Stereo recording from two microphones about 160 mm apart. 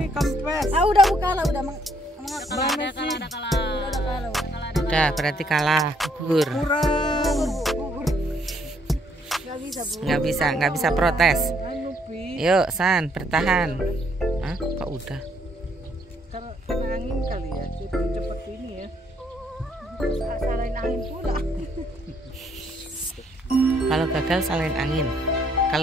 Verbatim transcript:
Kempes. Ah udah kalah udah meng kalah ada kalah ada kalah. Udah kalah. Udah berarti kalah gugur. Kurang. Enggak bisa, Bu. Enggak bisa, enggak bisa protes. Yuk, San, bertahan. Hah? Kok udah? Karena angin kali ya, cepet ini ya. Salahin angin pula. Kalau gagal salahin angin.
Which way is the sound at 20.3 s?
55° right (ahead or behind).